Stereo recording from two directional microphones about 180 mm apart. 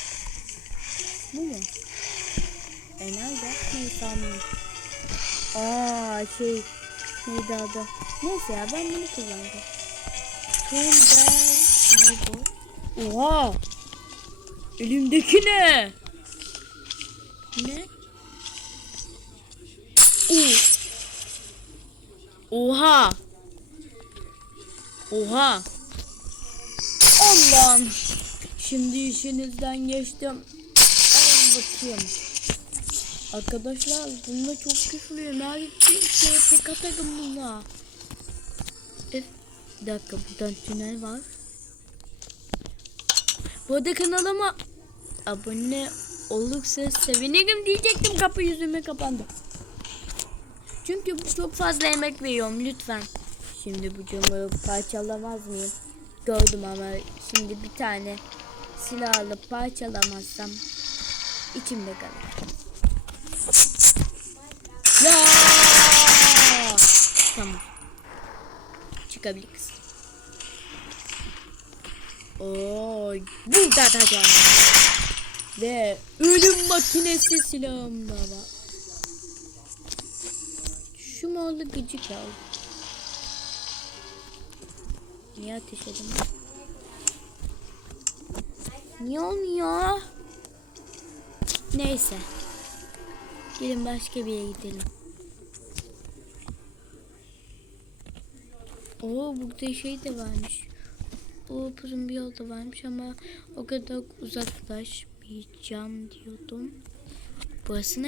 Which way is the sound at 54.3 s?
5° right (ahead or behind).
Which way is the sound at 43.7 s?
Centre (ahead or behind).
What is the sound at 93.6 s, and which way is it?
Speech, 5° right (ahead or behind).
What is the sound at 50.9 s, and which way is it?
Speech, 5° right (ahead or behind).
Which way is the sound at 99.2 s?
Centre (ahead or behind).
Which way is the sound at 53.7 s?
20° right (ahead or behind).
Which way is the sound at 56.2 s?
10° right (ahead or behind).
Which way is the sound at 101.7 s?
5° right (ahead or behind).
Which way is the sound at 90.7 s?
50° left (ahead or behind).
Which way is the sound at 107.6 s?
5° right (ahead or behind).